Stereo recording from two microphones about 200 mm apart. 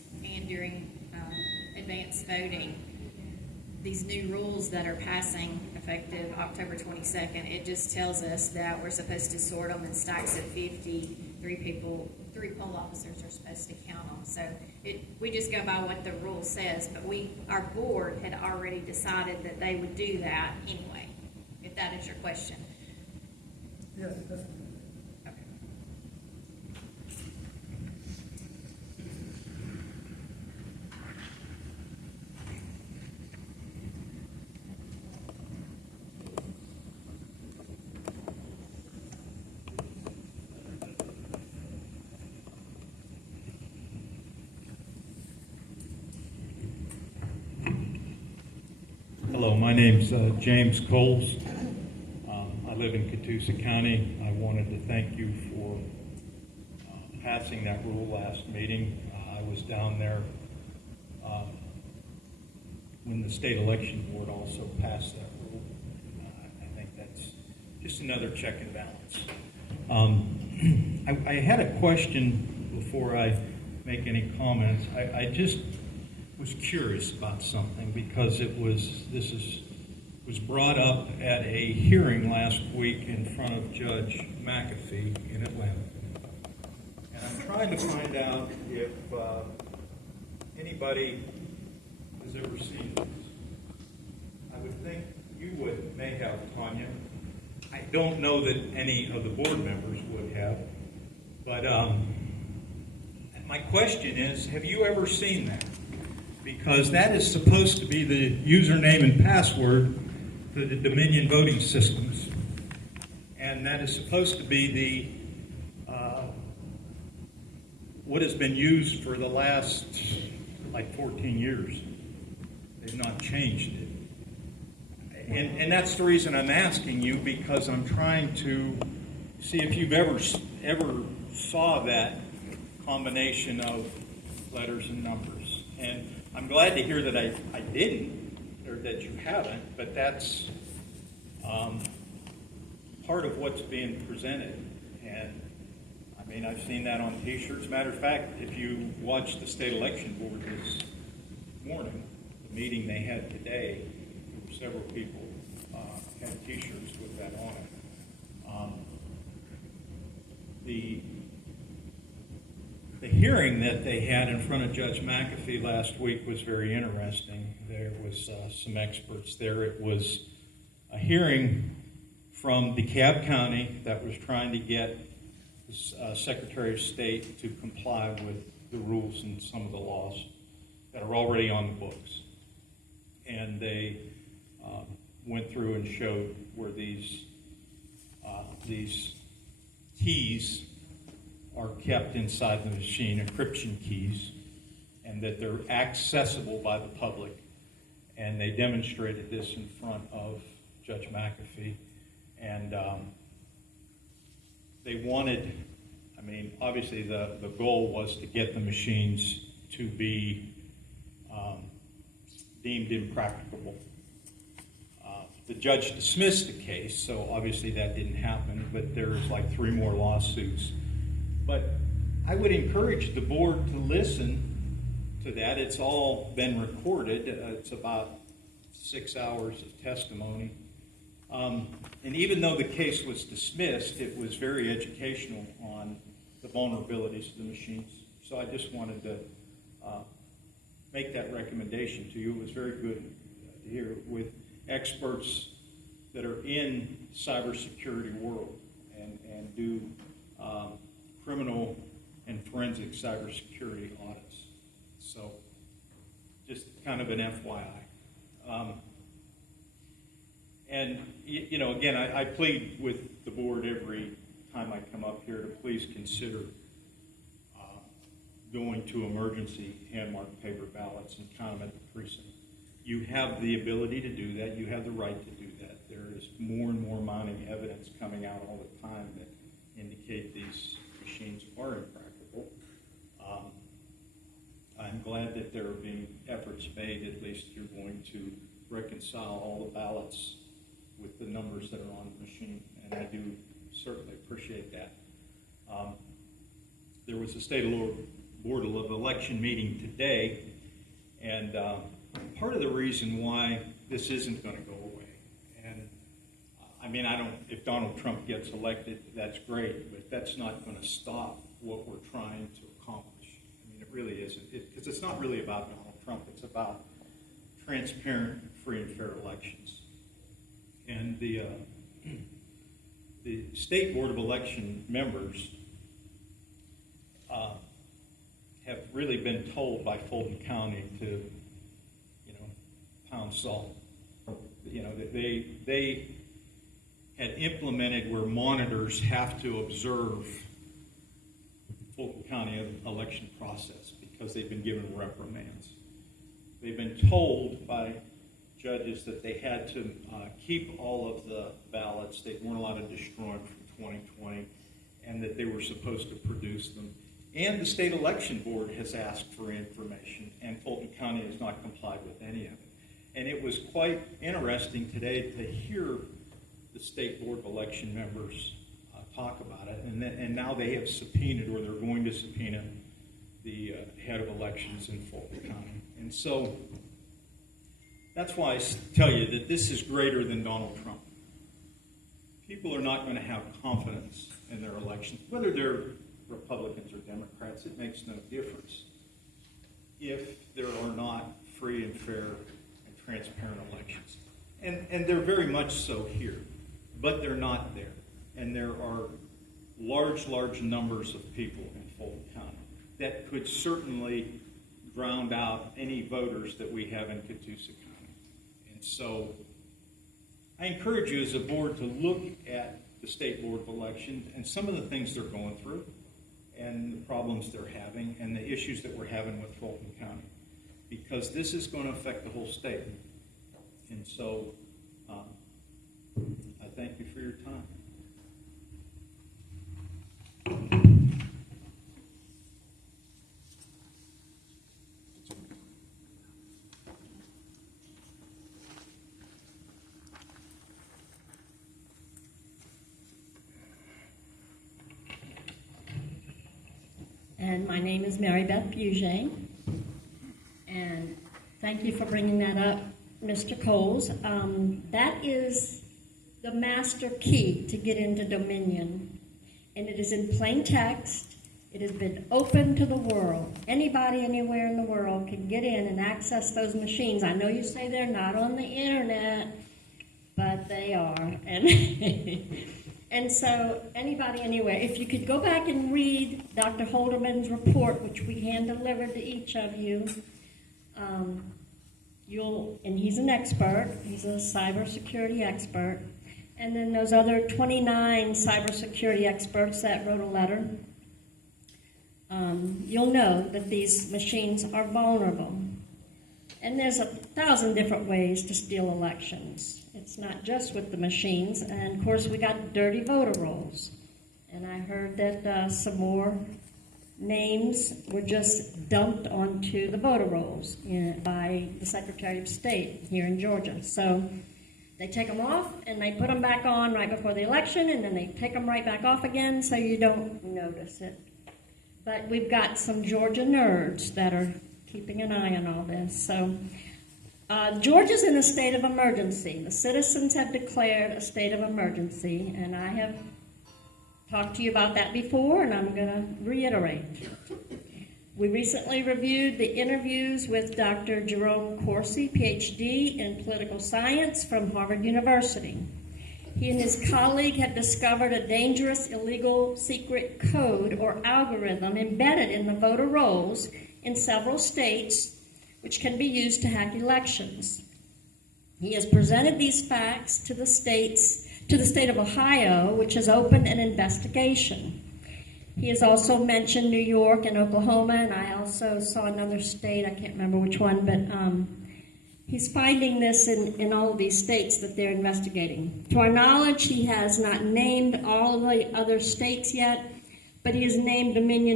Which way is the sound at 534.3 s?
50° left (ahead or behind).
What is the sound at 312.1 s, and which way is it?
Speech, 40° left (ahead or behind).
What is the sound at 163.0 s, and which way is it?
A man's voice, 45° left (ahead or behind).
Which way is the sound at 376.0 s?
50° left (ahead or behind).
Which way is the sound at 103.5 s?
55° left (ahead or behind).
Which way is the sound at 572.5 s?
50° left (ahead or behind).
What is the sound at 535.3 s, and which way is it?
Speech, 50° left (ahead or behind).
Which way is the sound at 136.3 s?
45° left (ahead or behind).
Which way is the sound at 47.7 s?
45° left (ahead or behind).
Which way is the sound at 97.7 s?
55° left (ahead or behind).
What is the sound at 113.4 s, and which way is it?
A man's voice, 55° left (ahead or behind).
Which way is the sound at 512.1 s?
50° left (ahead or behind).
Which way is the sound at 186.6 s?
50° left (ahead or behind).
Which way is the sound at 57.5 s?
45° left (ahead or behind).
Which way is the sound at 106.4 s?
55° left (ahead or behind).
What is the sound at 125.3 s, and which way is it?
A man's voice, 55° left (ahead or behind).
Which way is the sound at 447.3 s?
45° left (ahead or behind).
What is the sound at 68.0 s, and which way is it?
A man's voice, 45° left (ahead or behind).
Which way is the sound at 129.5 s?
45° left (ahead or behind).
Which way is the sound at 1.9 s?
55° left (ahead or behind).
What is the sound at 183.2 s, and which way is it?
A man's voice, 40° left (ahead or behind).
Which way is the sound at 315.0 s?
40° left (ahead or behind).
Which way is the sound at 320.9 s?
45° left (ahead or behind).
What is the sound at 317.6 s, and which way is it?
A man's voice, 50° left (ahead or behind).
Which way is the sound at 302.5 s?
45° left (ahead or behind).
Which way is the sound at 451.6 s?
45° left (ahead or behind).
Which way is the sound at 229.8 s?
45° left (ahead or behind).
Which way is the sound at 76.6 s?
50° left (ahead or behind).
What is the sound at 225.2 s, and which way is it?
A man's voice, 45° left (ahead or behind).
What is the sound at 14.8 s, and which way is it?
A woman's voice, 55° left (ahead or behind).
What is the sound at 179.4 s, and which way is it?
A man's voice, 45° left (ahead or behind).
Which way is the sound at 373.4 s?
45° left (ahead or behind).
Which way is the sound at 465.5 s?
45° left (ahead or behind).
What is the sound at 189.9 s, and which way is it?
A man's voice, 45° left (ahead or behind).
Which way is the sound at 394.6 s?
40° left (ahead or behind).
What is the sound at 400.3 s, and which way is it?
Speech, 45° left (ahead or behind).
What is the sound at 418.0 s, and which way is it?
Speech, 40° left (ahead or behind).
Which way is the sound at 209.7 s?
45° left (ahead or behind).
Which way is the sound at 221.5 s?
50° left (ahead or behind).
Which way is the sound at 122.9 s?
55° left (ahead or behind).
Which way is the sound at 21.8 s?
55° left (ahead or behind).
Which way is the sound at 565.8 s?
50° left (ahead or behind).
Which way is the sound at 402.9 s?
40° left (ahead or behind).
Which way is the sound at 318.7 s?
25° left (ahead or behind).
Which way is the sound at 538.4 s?
50° left (ahead or behind).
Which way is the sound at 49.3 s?
50° left (ahead or behind).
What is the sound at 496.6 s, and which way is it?
A woman's voice, 45° left (ahead or behind).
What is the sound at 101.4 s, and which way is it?
A man's voice, 55° left (ahead or behind).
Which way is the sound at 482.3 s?
45° left (ahead or behind).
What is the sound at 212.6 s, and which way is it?
A man's voice, 45° left (ahead or behind).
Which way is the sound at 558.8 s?
50° left (ahead or behind).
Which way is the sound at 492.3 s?
45° left (ahead or behind).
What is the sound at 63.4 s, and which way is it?
A man's voice, 45° left (ahead or behind).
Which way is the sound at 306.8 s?
45° left (ahead or behind).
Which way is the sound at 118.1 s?
55° left (ahead or behind).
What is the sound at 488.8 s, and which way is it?
A woman's voice, 45° left (ahead or behind).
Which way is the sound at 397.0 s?
40° left (ahead or behind).